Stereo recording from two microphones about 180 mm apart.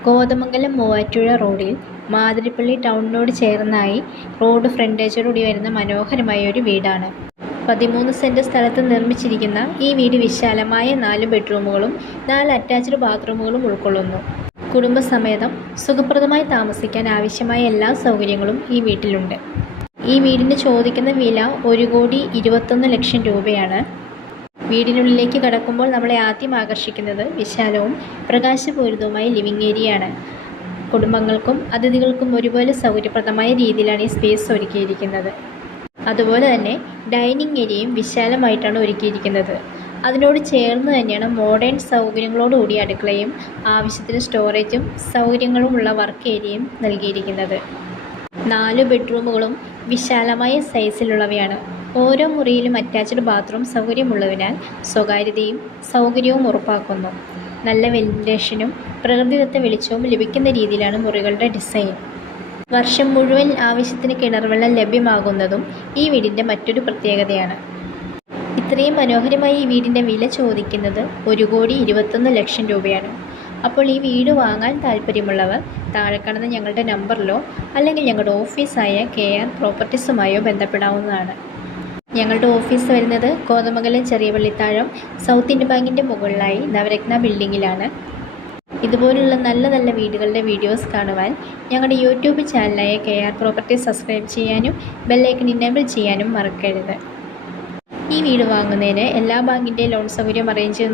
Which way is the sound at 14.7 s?
40° left (ahead or behind).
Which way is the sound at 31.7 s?
40° left (ahead or behind).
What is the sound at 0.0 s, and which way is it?
A woman's voice, 40° left (ahead or behind).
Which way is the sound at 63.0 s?
40° left (ahead or behind).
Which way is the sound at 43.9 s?
90° left.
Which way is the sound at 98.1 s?
40° left (ahead or behind).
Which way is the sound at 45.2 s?
40° left (ahead or behind).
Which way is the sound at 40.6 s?
40° left (ahead or behind).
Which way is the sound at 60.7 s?
40° left (ahead or behind).